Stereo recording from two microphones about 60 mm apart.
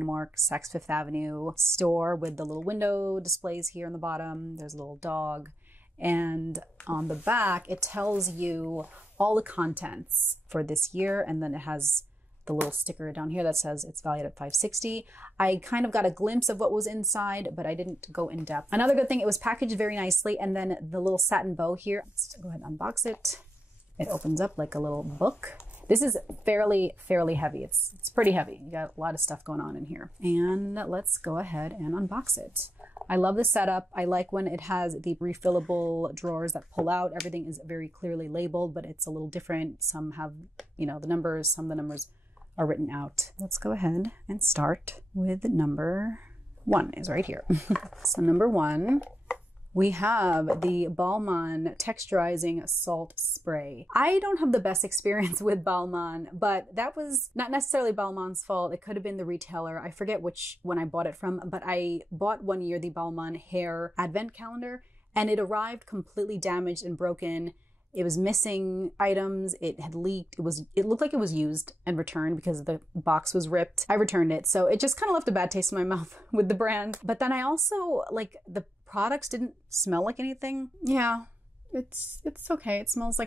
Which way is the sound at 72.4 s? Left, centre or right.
Right.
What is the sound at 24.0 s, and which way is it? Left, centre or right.
A woman's voice, right.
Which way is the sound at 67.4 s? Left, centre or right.
Right.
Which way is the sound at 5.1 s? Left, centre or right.
Right.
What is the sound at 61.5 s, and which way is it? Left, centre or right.
Speech, right.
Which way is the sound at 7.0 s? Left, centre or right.
Centre.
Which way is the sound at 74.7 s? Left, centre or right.
Right.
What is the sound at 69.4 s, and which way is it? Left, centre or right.
Speech, right.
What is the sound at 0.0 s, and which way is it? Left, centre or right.
Speech, right.